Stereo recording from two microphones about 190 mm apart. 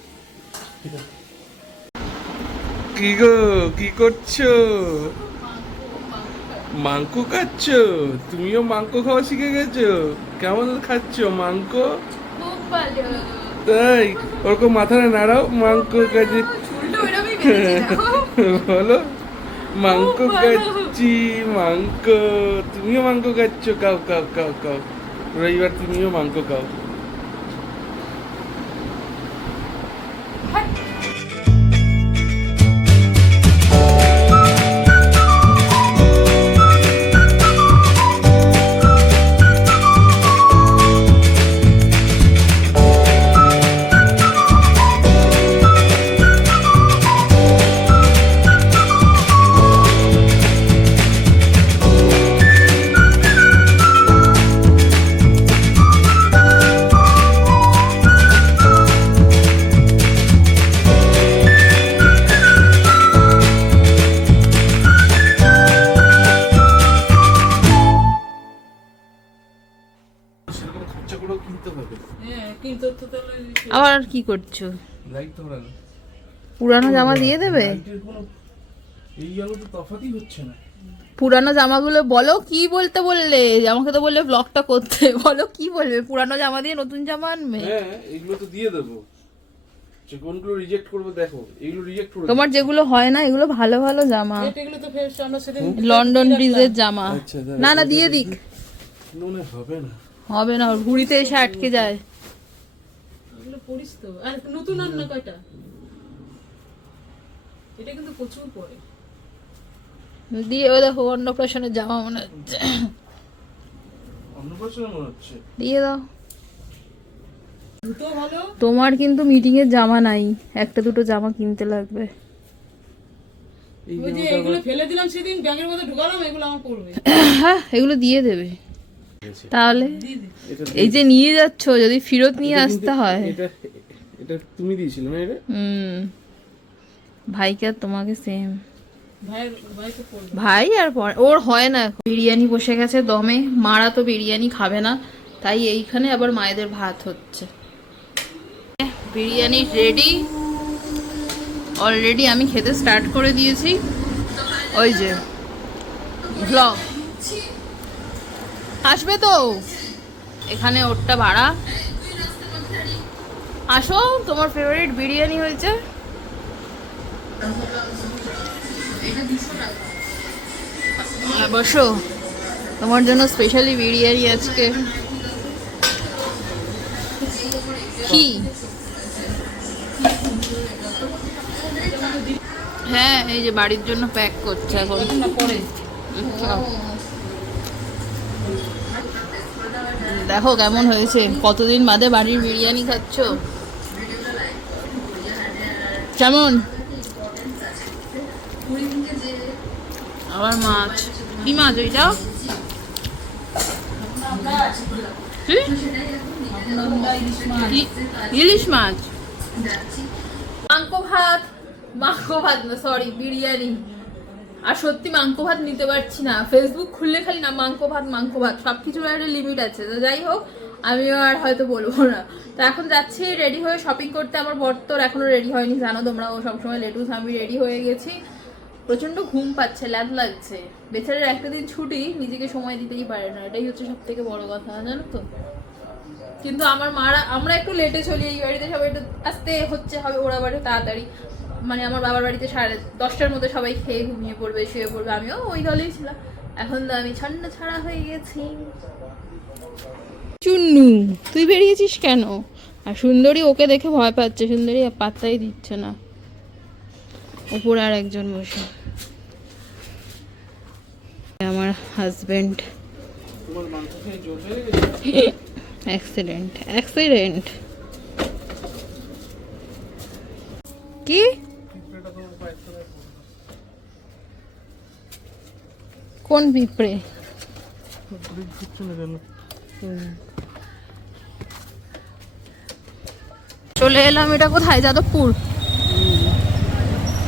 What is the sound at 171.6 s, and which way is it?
Speech, 20° right (ahead or behind).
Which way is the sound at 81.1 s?
15° left (ahead or behind).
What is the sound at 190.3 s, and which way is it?
Speech, 20° right (ahead or behind).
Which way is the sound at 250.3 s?
5° right (ahead or behind).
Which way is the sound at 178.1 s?
25° right (ahead or behind).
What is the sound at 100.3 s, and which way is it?
Speech, 25° left (ahead or behind).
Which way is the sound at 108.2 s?
20° right (ahead or behind).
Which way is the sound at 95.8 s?
Centre (ahead or behind).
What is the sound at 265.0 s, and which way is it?
A woman's voice, 5° left (ahead or behind).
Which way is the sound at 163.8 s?
25° right (ahead or behind).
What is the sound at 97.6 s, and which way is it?
A woman's voice, 15° left (ahead or behind).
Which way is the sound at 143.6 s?
10° left (ahead or behind).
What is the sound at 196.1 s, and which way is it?
Speech, 25° right (ahead or behind).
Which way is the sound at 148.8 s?
Centre (ahead or behind).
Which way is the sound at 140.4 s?
10° left (ahead or behind).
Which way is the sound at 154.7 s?
10° right (ahead or behind).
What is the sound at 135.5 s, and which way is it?
Speech, 5° left (ahead or behind).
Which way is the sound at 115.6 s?
20° left (ahead or behind).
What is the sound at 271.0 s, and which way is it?
Speech, 10° left (ahead or behind).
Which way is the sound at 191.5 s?
35° right (ahead or behind).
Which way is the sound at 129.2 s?
5° left (ahead or behind).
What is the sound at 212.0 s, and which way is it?
A woman's voice, 15° left (ahead or behind).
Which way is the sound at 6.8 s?
Centre (ahead or behind).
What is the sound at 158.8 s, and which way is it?
Speech, 15° right (ahead or behind).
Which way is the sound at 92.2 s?
5° left (ahead or behind).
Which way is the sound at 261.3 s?
5° left (ahead or behind).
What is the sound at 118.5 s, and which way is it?
A woman's voice, 10° left (ahead or behind).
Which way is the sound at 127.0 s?
5° right (ahead or behind).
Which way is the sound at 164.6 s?
5° right (ahead or behind).